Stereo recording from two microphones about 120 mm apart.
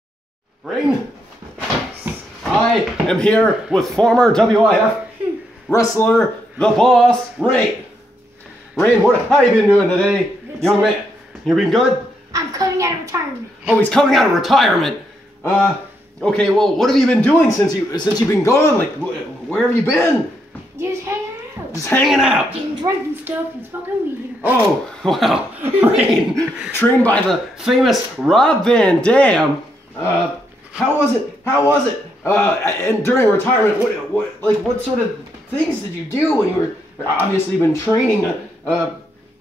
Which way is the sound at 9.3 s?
10° left (ahead or behind).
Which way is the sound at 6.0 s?
15° left (ahead or behind).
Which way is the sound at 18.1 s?
25° left (ahead or behind).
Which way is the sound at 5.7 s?
25° left (ahead or behind).